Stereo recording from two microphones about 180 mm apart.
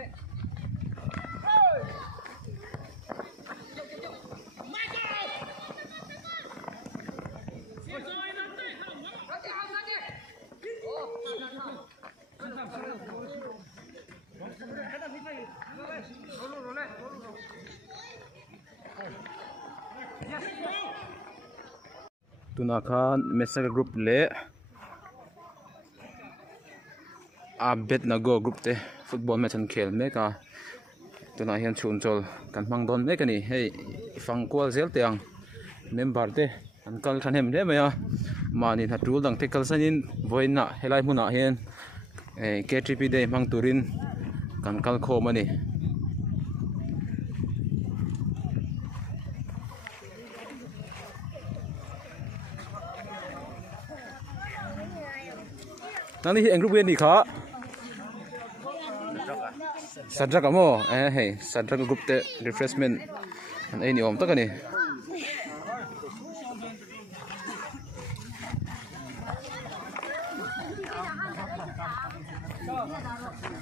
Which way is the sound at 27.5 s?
5° left (ahead or behind).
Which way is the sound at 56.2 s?
10° right (ahead or behind).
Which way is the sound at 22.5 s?
Centre (ahead or behind).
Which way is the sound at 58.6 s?
35° left (ahead or behind).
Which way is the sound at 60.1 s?
15° right (ahead or behind).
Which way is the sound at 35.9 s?
15° right (ahead or behind).